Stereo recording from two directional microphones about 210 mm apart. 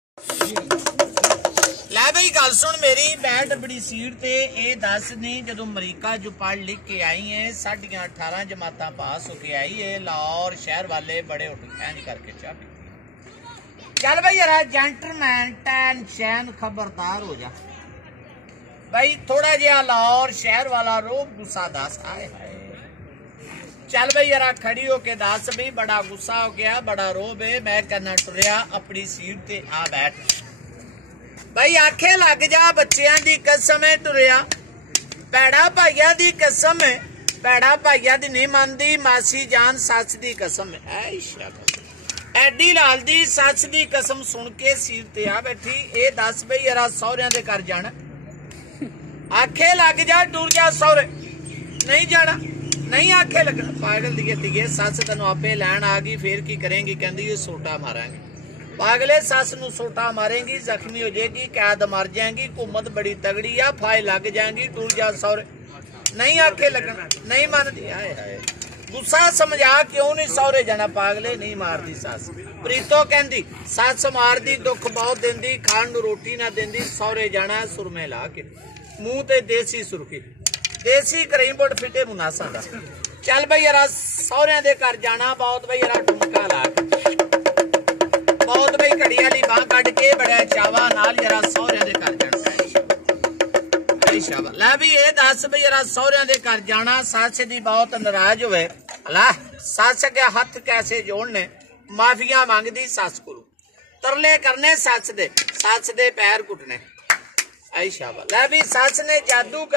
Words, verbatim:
लै बई गल सुन मेरी, बैठ बड़ी सीट ते ए दस ने जदों अमरीका जो पढ़ लिख के आई है, साढ़ियां अठारह जमातां पास होके आई है, लाहौर शहर वाले बड़े उठ करके चाह पीती। चल भाई यार जेंटलमैन टैन शैन खबरदार हो जा भाई, थोड़ा जिहा लाहौर शहर वाला रोब गुस्सा दस। आए हाय चल भाई यार खड़ी होके दस भी, बड़ा गुस्सा हो गया, बड़ा रोब है। मैं कहना टुरिया अपनी सीट ते आ बैठ भाई, आखे लग जा बच्चियां दी कसम है टुरिया, भैड़ा भाइया दी कसम है, भैड़ा भाइया दी नहीं मानदी, मासी जान सच दी कसम है। एडी लाल दी सच दी कसम सुन के सीट ते आ बैठी। ए दस भाई यार सौहरियां दे घर जाना, आखे लग जा टुर जा सौरे, नहीं जाना नहीं आखे लगना। पागल दिए दिए सस तेन आपे लैन आ गई, फिर की करेंगी, कहती ये सोटा मारांगे। पागले सस नू सोटा मारेंगी, जख्मी हो जाएगी, कैद मर जाएगी, हुकूमत बड़ी तगड़ी आ, फाय लग जाएगी, टूर जा सौरे, नहीं आखे लगना, नहीं मानती। हाय हाय गुस्सा समझा क्यों नहीं सौरे जाना, पागले नहीं मारती सस। प्रीतो कहती सस मारदी, दुख बहुत देंदी, खाण नू रोटी ना देंदी, सौरे जाना सुरमे ला के, मुंह ते देसी सुरखी, देसी करी बुट फिटे मुनासा दा। चल भाई यार सौरियां दे घर जाना, बहुत भाई यार ठुमका ला के, बहुत भाई घड़ी वाली बांह कट के, बड़ा चावा नाल यार सौरियां दे घर जाना। लै भी ये दस भाई यार सौरियां दे घर जाना, सस दी बहुत नाराज होवे, ला सस के हथ कैसे जोड़ने, माफिया मंगदी सस को, तरले करने सस दे, सस दे पैर कुटने। आई शाबाश। लै भी सस ने जादू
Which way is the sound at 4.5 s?
25° right (ahead or behind).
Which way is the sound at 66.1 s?
15° right (ahead or behind).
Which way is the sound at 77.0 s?
55° right (ahead or behind).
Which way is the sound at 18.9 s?
20° right (ahead or behind).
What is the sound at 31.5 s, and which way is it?
Speech, 45° right (ahead or behind).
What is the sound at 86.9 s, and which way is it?
Music, 20° right (ahead or behind).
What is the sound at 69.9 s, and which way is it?
A man's voice, 20° right (ahead or behind).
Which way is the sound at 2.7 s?
20° right (ahead or behind).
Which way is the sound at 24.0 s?
25° right (ahead or behind).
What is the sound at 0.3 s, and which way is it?
Music, 10° right (ahead or behind).